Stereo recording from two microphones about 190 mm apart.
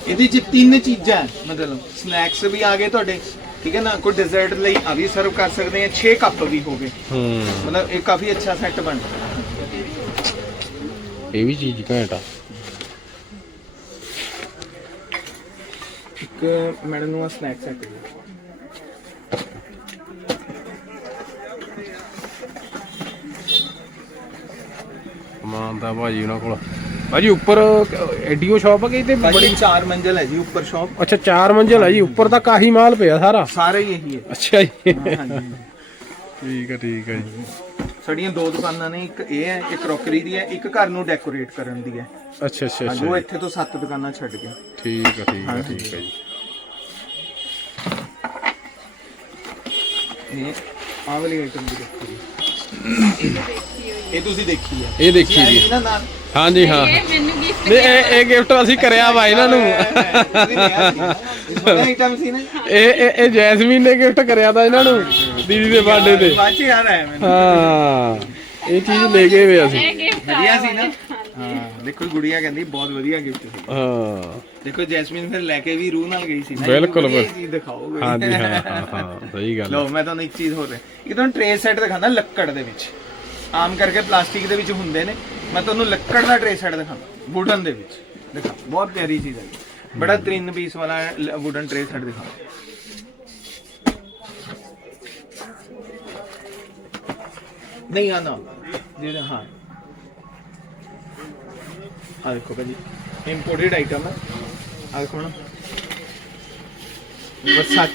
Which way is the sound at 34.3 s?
Centre (ahead or behind).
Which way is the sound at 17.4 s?
40° right (ahead or behind).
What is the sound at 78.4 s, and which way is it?
Speech, 15° left (ahead or behind).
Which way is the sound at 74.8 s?
75° left (ahead or behind).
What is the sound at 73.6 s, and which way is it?
Speech, centre (ahead or behind).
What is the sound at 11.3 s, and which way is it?
Speech, centre (ahead or behind).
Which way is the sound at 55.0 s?
Centre (ahead or behind).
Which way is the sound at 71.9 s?
10° left (ahead or behind).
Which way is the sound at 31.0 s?
15° left (ahead or behind).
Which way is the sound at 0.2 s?
25° left (ahead or behind).